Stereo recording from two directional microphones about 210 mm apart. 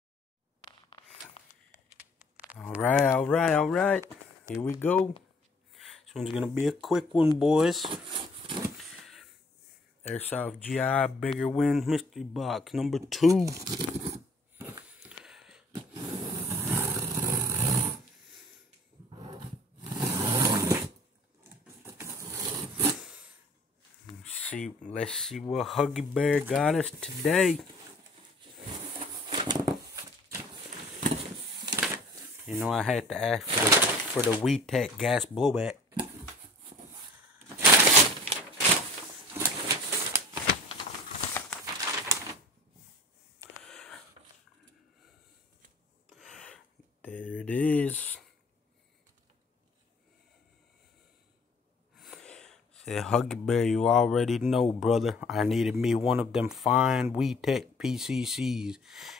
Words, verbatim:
All right, all right, all right. Here we go. This one's gonna be a quick one, boys. Airsoft G I Bigger Wins Mystery Box number two. Let's see, let's see what Huggy Bear got us today. You know, I had to ask for the, for the WeTech gas blowback. There it is. Said, Huggy Bear, you already know, brother. I needed me one of them fine WeTech P C Cs.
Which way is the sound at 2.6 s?
5° left (ahead or behind).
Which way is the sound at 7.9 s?
25° right (ahead or behind).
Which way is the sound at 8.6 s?
Centre (ahead or behind).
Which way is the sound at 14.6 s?
10° right (ahead or behind).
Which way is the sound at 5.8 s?
Centre (ahead or behind).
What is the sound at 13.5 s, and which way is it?
Speech, 15° right (ahead or behind).